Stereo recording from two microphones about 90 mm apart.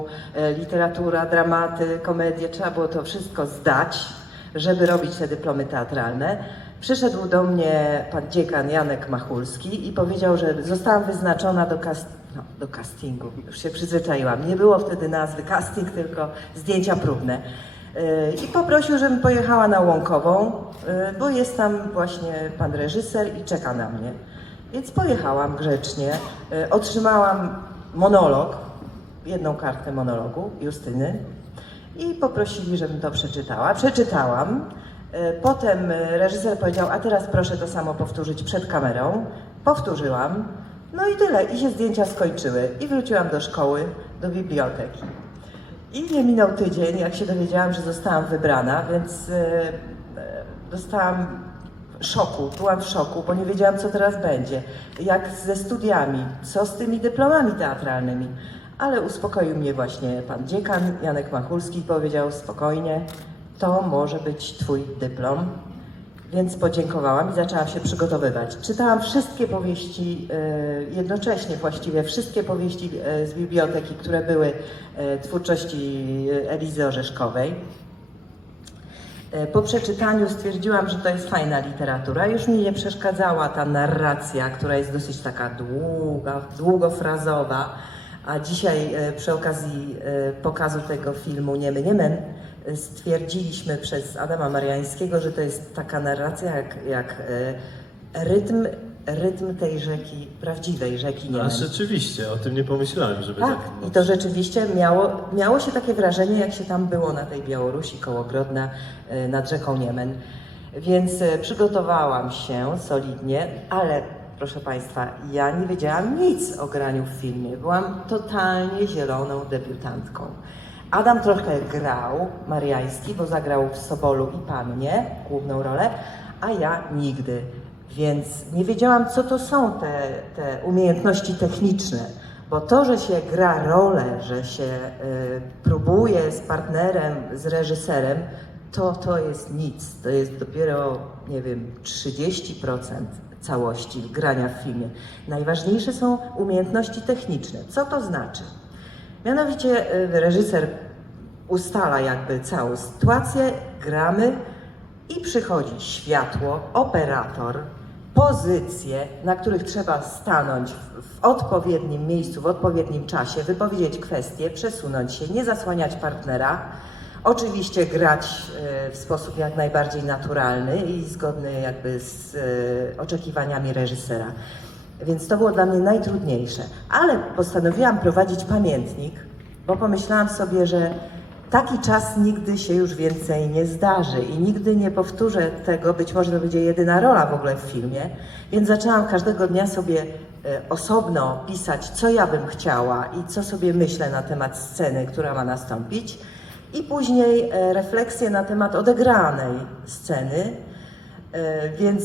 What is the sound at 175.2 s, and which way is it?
Speech, 35° right (ahead or behind).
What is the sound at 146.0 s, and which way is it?
A woman's voice, 20° right (ahead or behind).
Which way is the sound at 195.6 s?
40° right (ahead or behind).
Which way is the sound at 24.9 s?
35° right (ahead or behind).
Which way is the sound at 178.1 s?
35° right (ahead or behind).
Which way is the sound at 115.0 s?
15° right (ahead or behind).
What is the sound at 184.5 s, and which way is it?
A woman's voice, 40° right (ahead or behind).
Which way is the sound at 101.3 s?
Centre (ahead or behind).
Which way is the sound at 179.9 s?
35° right (ahead or behind).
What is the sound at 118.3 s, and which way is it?
A woman's voice, 30° right (ahead or behind).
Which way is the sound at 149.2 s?
40° right (ahead or behind).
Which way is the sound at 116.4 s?
30° right (ahead or behind).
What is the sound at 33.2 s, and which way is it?
Speech, 35° right (ahead or behind).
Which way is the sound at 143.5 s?
50° right (ahead or behind).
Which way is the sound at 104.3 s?
35° right (ahead or behind).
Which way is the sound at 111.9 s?
40° right (ahead or behind).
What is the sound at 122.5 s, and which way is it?
A woman's voice, 35° right (ahead or behind).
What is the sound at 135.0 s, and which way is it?
A woman's voice, 45° right (ahead or behind).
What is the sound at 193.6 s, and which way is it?
A woman's voice, 40° right (ahead or behind).